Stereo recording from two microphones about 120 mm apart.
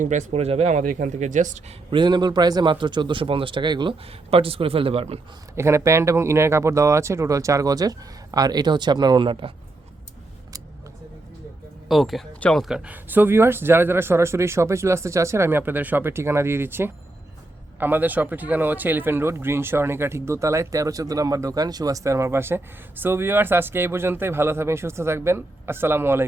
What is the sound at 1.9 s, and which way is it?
A man's voice, 40° right (ahead or behind).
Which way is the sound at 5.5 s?
25° right (ahead or behind).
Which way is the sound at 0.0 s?
85° right.